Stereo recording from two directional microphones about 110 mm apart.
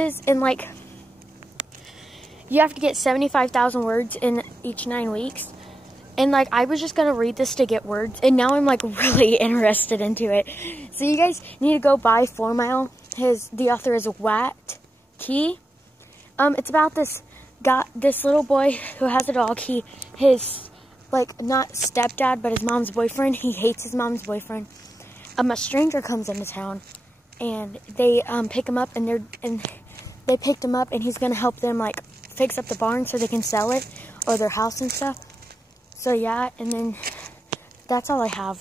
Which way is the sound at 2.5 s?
10° right (ahead or behind).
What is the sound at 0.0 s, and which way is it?
Speech, 20° left (ahead or behind).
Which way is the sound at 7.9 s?
10° left (ahead or behind).